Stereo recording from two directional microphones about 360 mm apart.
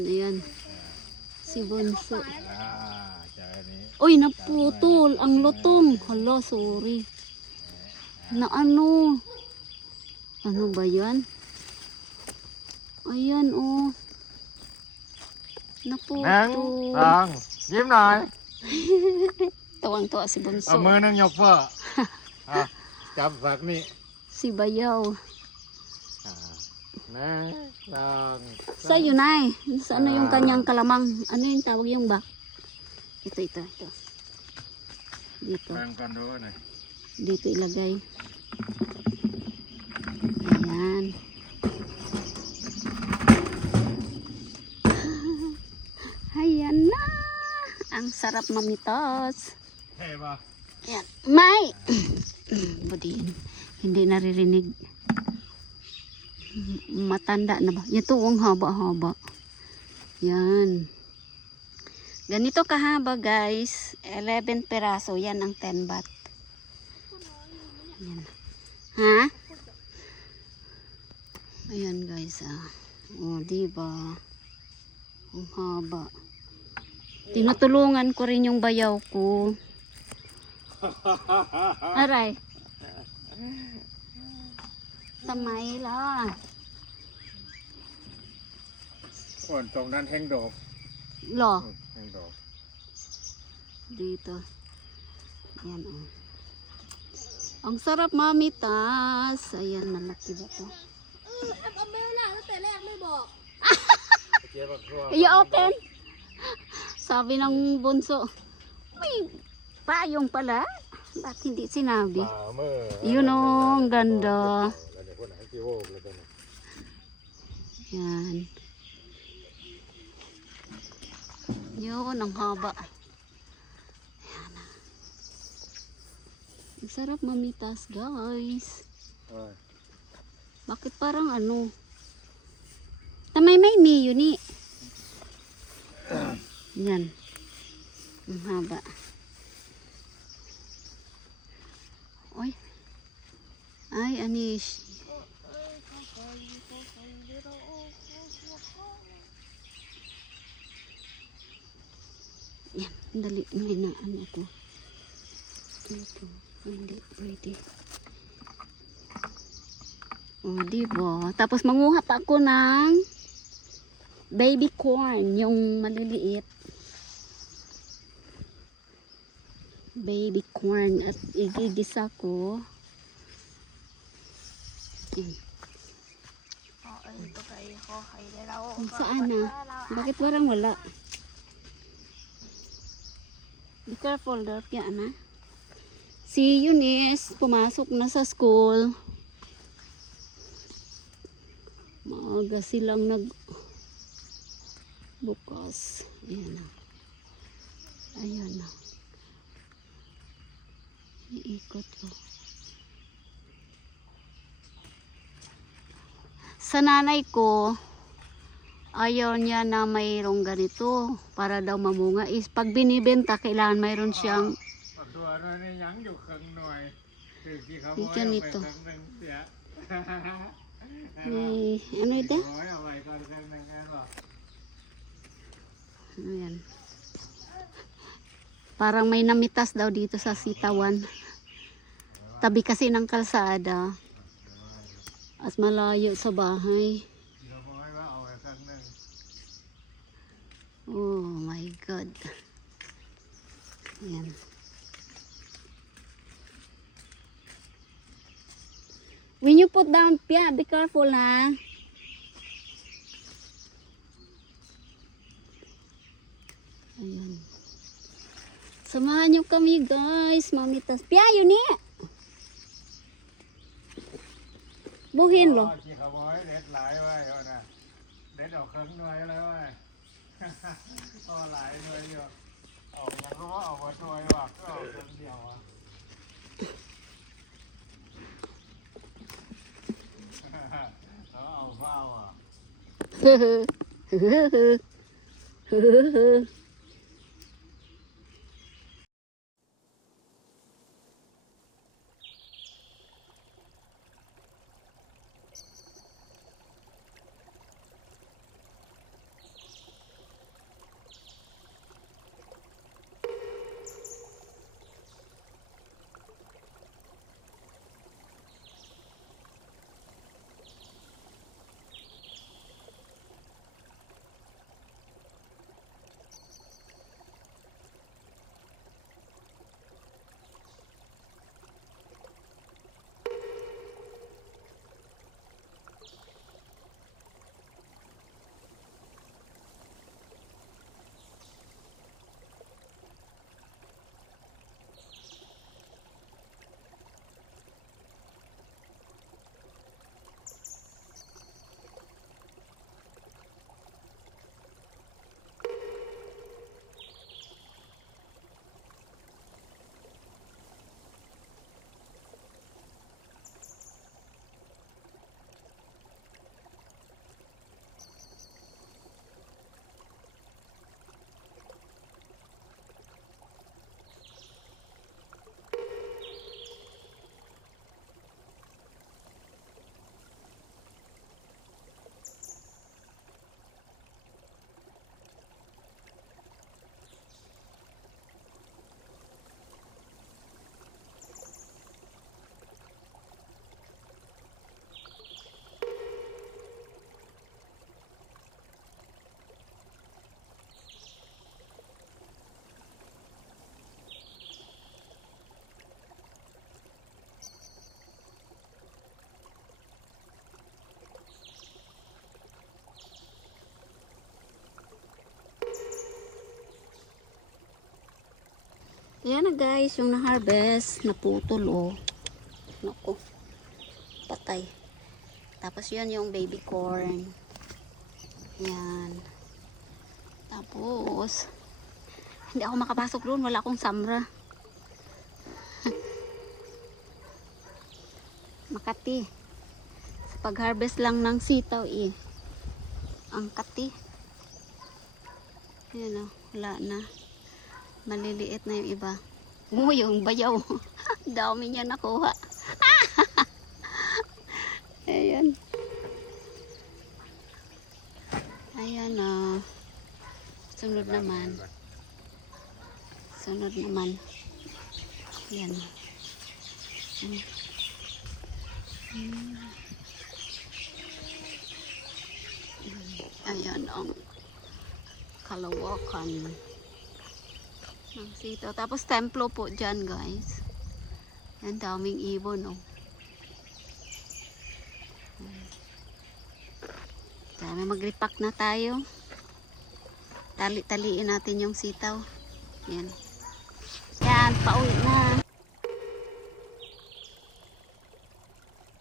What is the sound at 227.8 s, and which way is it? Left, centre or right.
Dog, centre.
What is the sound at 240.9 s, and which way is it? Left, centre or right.
Speech, centre.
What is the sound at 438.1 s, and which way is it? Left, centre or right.
Speech, centre.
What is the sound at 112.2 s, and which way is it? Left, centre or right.
Speech, centre.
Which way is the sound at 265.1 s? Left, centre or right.
Centre.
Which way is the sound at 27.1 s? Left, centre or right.
Centre.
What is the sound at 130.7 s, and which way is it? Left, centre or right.
Speech, centre.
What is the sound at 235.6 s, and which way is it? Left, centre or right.
Speech, centre.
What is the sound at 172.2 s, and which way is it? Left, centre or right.
Speech, centre.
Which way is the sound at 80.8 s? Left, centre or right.
Centre.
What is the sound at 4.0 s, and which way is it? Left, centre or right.
Speech, centre.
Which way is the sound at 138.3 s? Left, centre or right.
Centre.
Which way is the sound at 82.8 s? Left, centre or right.
Centre.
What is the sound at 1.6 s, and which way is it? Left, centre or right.
Speech, centre.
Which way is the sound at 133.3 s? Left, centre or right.
Centre.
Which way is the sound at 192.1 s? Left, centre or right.
Centre.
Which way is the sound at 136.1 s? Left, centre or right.
Centre.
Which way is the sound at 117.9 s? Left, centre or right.
Centre.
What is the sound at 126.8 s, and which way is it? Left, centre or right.
Speech, centre.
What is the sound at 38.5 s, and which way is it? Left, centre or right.
Frog, centre.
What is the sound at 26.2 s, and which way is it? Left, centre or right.
Bird, centre.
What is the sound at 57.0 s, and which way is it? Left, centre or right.
Speech, centre.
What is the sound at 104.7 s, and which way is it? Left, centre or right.
Speech, right.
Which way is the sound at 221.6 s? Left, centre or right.
Centre.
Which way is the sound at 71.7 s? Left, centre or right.
Centre.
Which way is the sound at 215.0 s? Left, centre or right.
Left.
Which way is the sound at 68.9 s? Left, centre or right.
Centre.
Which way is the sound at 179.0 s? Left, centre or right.
Centre.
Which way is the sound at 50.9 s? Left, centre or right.
Centre.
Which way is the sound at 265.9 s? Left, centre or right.
Left.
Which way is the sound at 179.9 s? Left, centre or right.
Right.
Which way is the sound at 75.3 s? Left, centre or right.
Centre.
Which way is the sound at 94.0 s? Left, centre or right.
Centre.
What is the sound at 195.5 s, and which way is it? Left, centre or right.
Speech, centre.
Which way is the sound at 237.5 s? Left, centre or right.
Left.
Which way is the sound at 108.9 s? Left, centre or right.
Centre.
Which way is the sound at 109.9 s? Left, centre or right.
Centre.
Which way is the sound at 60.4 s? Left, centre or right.
Centre.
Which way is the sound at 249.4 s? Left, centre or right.
Centre.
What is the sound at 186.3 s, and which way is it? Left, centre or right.
Speech, centre.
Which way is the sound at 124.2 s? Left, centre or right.
Centre.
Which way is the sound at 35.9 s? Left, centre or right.
Left.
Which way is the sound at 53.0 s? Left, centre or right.
Centre.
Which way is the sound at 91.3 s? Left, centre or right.
Centre.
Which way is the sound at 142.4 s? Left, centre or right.
Centre.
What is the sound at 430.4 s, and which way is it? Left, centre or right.
Speech, centre.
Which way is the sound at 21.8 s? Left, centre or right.
Centre.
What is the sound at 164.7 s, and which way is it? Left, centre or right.
Speech, right.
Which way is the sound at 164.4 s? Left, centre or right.
Centre.